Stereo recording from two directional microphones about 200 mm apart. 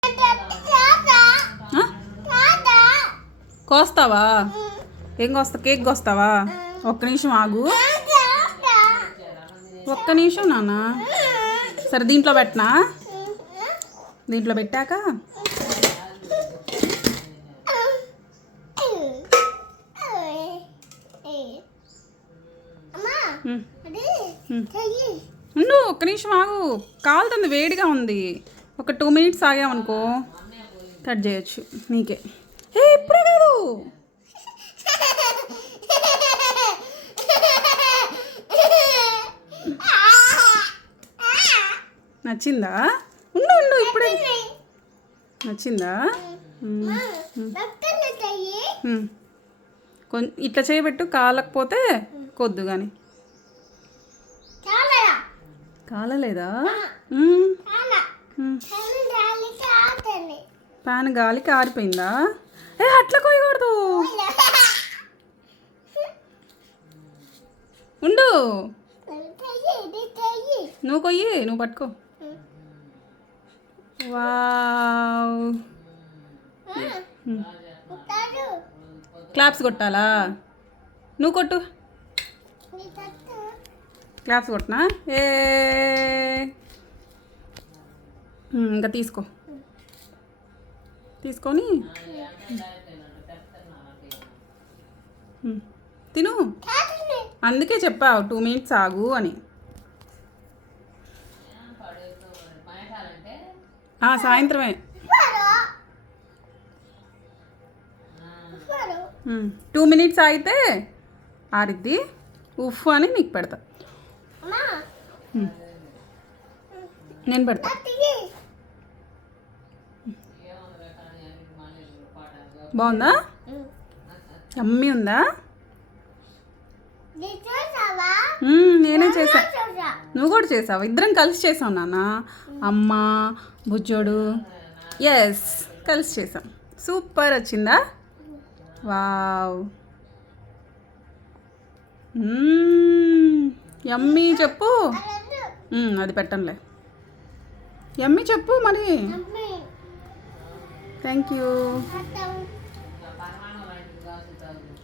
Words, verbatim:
కోస్తావా? ఏం కోస్తా? కేక్ కోస్తావా? ఒక్క నిమిషం ఆగు, ఒక్క నిమిషం నాన్న. సరే దీంట్లో పెట్టనా? దీంట్లో పెట్టాక ఉండు, ఒక్క నిమిషం ఆగు. కాలుతుంది, వేడిగా ఉంది. ఒక టూ మినిట్స్ ఆగామనుకో కట్ చేయొచ్చు. నీకే. ఏ ఇప్పుడే కాదు, నచ్చిందా? ఉండు ఉండు, ఇప్పుడే నచ్చిందా? కొంచెం ఇట్లా చేయబెట్టు, కాలకపోతే కొద్దు కానీ. కాలలేదా? ప్యాన్ గాలికి ఆరిపోయిందా? ఏ అట్లా కొయ్యకూడదు, ఉండు. నువ్వు కొయ్యి, నువ్వు పట్టుకో. వావ్, క్లాప్స్ కొట్టాలా? నువ్వు కొట్టు. క్లాప్స్ కొట్టినా? ఏ ఇంకా తీసుకో, తీసుకొని తిను. అందుకే చెప్పావు టూ మినిట్స్ ఆగు అని. సాయంత్రమే టూ మినిట్స్ అయితే ఆరిద్ది. ఉఫ్ అని నీకు పెడతా, నేను పెడతా. బాగుందా? యమ్మీ ఉందా? నేనే చేసా, నువ్వు కూడా చేసావు. ఇద్దరం కలిసి చేసావు నాన్న, అమ్మ బుజ్జోడు. ఎస్, కలిసి చేసాం. సూపర్ వచ్చిందా? వావ్, యమ్మీ చెప్పు. అది పెట్టంలే, యమ్మీ చెప్పు మరి. Thank you.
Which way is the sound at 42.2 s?
10° left (ahead or behind).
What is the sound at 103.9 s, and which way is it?
A woman's voice, 30° left (ahead or behind).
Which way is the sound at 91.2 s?
25° left (ahead or behind).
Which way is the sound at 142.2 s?
30° left (ahead or behind).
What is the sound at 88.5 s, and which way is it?
A woman's voice, 30° left (ahead or behind).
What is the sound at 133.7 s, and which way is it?
Speech, 25° left (ahead or behind).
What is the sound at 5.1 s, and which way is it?
A woman's voice, 10° left (ahead or behind).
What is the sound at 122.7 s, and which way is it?
A woman's voice, 25° left (ahead or behind).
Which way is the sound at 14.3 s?
20° left (ahead or behind).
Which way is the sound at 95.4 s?
30° left (ahead or behind).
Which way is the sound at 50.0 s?
5° left (ahead or behind).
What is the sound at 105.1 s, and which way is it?
Babbling, 10° left (ahead or behind).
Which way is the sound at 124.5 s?
20° left (ahead or behind).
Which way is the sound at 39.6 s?
15° left (ahead or behind).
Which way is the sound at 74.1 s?
20° left (ahead or behind).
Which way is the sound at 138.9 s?
20° left (ahead or behind).